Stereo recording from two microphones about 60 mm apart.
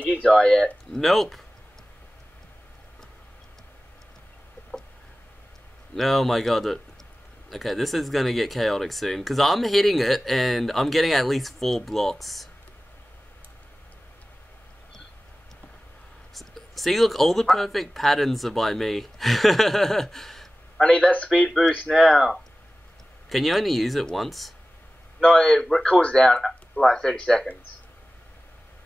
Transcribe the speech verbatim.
Did you die yet? Nope. Oh my god. Okay, this is gonna get chaotic soon. Because I'm hitting it and I'm getting at least four blocks. See, look, all the perfect patterns are by me. I need that speed boost now. Can you only use it once? No, it cools down like thirty seconds.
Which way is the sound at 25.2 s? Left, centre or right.
Centre.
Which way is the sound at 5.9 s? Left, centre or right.
Centre.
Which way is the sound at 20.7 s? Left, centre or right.
Centre.